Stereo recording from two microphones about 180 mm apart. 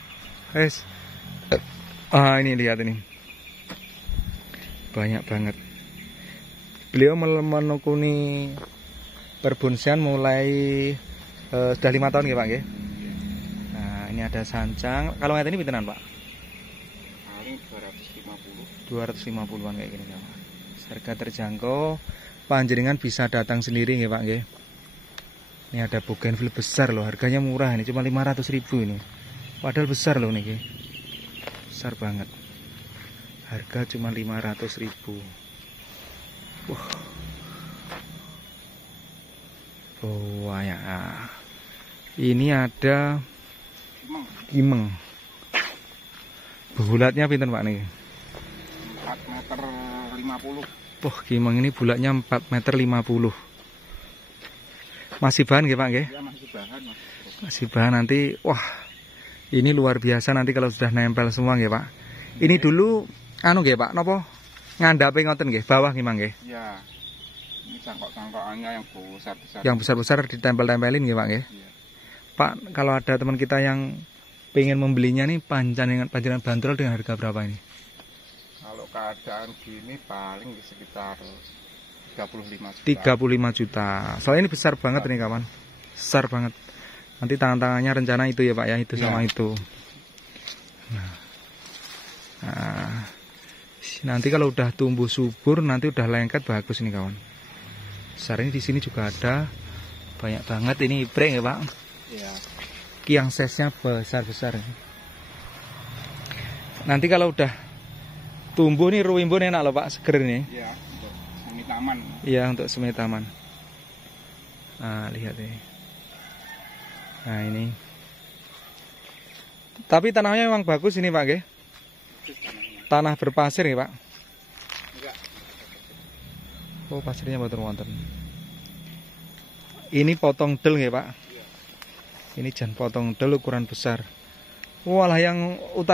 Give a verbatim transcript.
Guys, ah ini lihat ini, banyak banget. Beliau menekuni perbonsaian mulai uh, sudah lima tahun ya Pak ya. Nah ini ada sancang. Kalau nggak ini pintenan Pak? Ini dua ratus lima puluh. dua ratus lima puluhan kayak gini Pak. Harga terjangkau. Panjenengan bisa datang sendiri ya Pak ya. Ini ada bougainville besar loh, harganya murah ini, cuma lima ratus ribu ini. Padahal besar loh nih, besar banget. Harga cuma lima ratus ribu. Wah, oh ya. Ini ada kimeng. Bulatnya pinten Pak nih? empat meter lima puluh. Wah, kimeng ini bulatnya empat meter lima puluh. Masih bahan ya Pak ya? Masih bahan, Mas. Masih bahan nanti, wah. Ini luar biasa nanti kalau sudah nempel semua nggih, Pak. Ini dulu anu nggih, Pak, napa? Ngandhape ngoten nggih, bawah nggih, Mang nggih. Iya. Ini cangkok-cangkokannya yang besar-besar. Yang besar-besar ditempel-tempelin nggih, Pak nggih. Iya. Pak, kalau ada teman kita yang pengen membelinya nih panjenengan panjenengan bandrol dengan harga berapa ini? Kalau keadaan gini paling di sekitar tiga puluh lima juta. tiga puluh lima juta. Soalnya ini besar banget nih, kawan. Besar banget. Nanti tangan-tangannya rencana itu ya Pak ya, itu ya. Sama itu. Nah. Nah, nanti kalau udah tumbuh subur, nanti udah lengket bagus nih kawan. Besar ini di sini juga ada banyak banget ini ibrek ya Pak. Iya. Yang size-nya besar-besar. Nanti kalau udah tumbuh nih ruwimbun enak loh Pak, seger nih. Iya, untuk semi taman. Iya, untuk semi taman. Nah, lihat ini. Nah ini, tapi tanahnya memang bagus ini Pak, ya? Tanah berpasir ya Pak? Enggak. Oh pasirnya boten wonten. Ini potong del ya Pak? Iya. Ini jan potong del ukuran besar. Walah yang utara.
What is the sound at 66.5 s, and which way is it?
A man's voice, 10° right (ahead or behind).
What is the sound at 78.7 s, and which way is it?
Speech, 20° right (ahead or behind).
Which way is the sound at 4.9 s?
5° right (ahead or behind).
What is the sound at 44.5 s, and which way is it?
Speech, 10° right (ahead or behind).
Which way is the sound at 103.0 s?
5° left (ahead or behind).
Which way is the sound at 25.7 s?
20° right (ahead or behind).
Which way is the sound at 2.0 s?
10° left (ahead or behind).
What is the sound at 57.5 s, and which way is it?
Speech, 10° left (ahead or behind).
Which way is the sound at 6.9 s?
10° right (ahead or behind).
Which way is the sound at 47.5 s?
10° right (ahead or behind).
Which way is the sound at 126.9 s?
5° right (ahead or behind).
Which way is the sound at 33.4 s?
10° right (ahead or behind).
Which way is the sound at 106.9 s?
5° left (ahead or behind).